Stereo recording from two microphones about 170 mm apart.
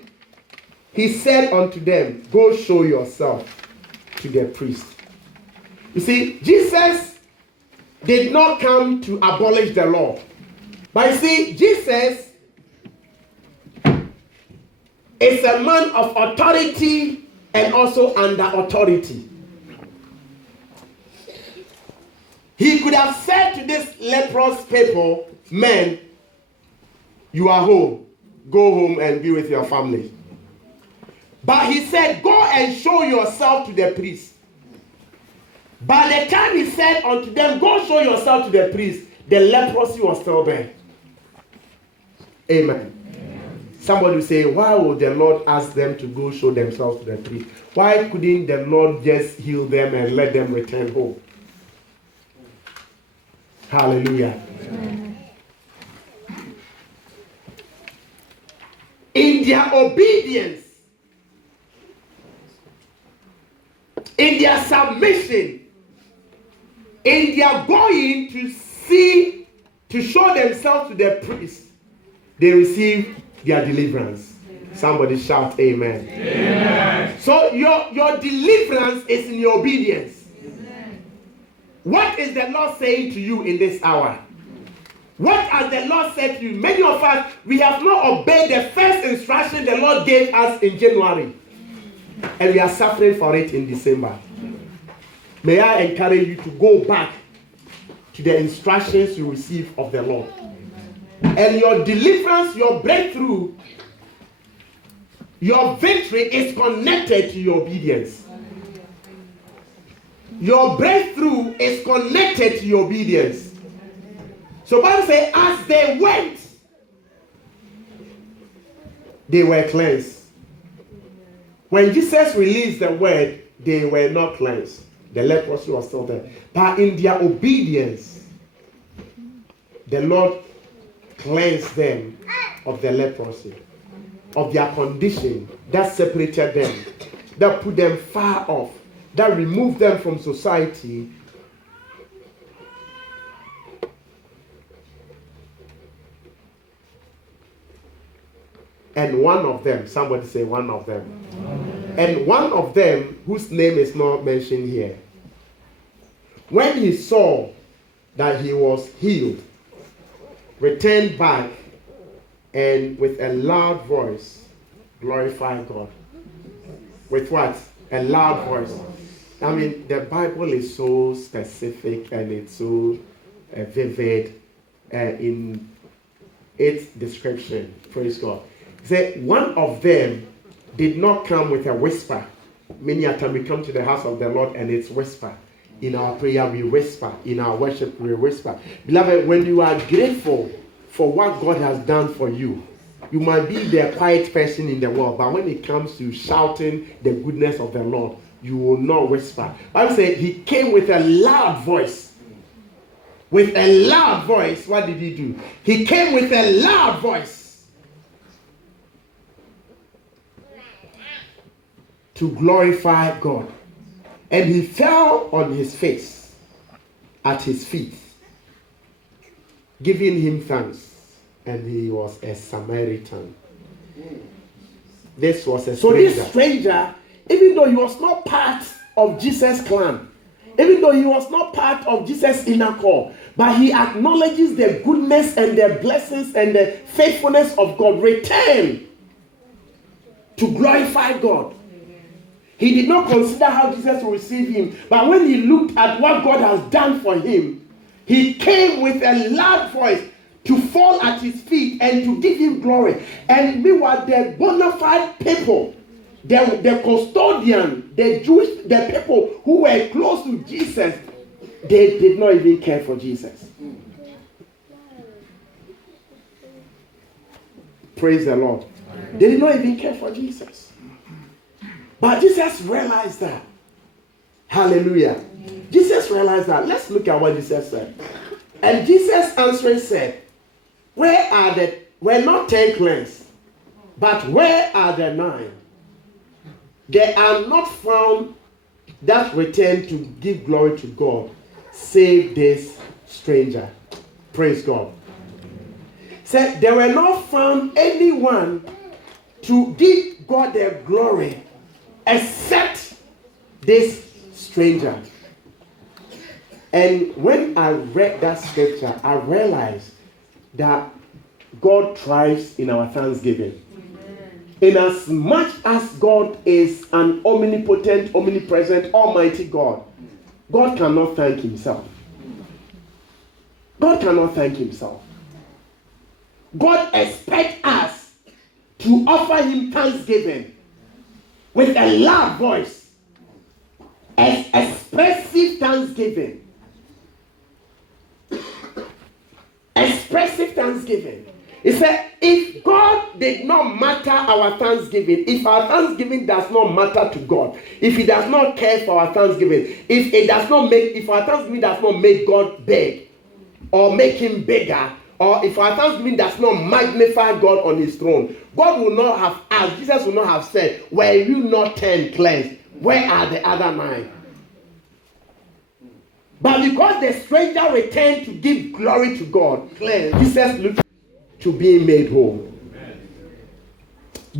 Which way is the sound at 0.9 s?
50° left (ahead or behind).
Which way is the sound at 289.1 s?
60° left (ahead or behind).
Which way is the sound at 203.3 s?
60° left (ahead or behind).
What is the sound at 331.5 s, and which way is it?
Speech, 55° left (ahead or behind).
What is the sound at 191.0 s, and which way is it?
Speech, 55° left (ahead or behind).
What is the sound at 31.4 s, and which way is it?
Speech, 55° left (ahead or behind).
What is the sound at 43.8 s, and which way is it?
Speech, 60° left (ahead or behind).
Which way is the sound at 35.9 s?
50° left (ahead or behind).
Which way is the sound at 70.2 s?
60° left (ahead or behind).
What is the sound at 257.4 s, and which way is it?
Speech, 55° left (ahead or behind).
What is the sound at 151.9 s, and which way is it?
Speech, 55° left (ahead or behind).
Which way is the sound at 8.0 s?
55° left (ahead or behind).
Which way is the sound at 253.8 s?
55° left (ahead or behind).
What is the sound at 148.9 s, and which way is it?
Speech, 50° left (ahead or behind).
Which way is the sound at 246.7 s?
55° left (ahead or behind).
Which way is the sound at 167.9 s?
50° left (ahead or behind).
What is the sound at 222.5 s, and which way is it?
Speech, 55° left (ahead or behind).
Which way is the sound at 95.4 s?
55° left (ahead or behind).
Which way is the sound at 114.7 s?
50° left (ahead or behind).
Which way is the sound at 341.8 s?
40° left (ahead or behind).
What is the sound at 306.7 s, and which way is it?
Speech, 55° left (ahead or behind).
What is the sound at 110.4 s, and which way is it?
Speech, 50° left (ahead or behind).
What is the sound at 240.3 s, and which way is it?
Speech, 60° left (ahead or behind).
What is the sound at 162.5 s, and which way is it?
Speech, 55° left (ahead or behind).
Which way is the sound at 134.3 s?
50° left (ahead or behind).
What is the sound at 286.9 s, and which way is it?
Speech, 60° left (ahead or behind).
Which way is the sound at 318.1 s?
55° left (ahead or behind).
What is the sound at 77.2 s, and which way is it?
Speech, 60° left (ahead or behind).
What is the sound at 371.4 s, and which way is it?
A man's voice, 55° left (ahead or behind).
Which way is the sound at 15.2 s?
55° left (ahead or behind).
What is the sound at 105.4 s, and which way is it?
Speech, 60° left (ahead or behind).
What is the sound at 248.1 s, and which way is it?
Speech, 55° left (ahead or behind).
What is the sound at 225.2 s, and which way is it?
Speech, 55° left (ahead or behind).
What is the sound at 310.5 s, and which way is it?
Speech, 55° left (ahead or behind).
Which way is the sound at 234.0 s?
55° left (ahead or behind).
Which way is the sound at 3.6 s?
55° right (ahead or behind).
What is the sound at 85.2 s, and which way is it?
Speech, 60° left (ahead or behind).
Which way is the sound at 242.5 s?
55° left (ahead or behind).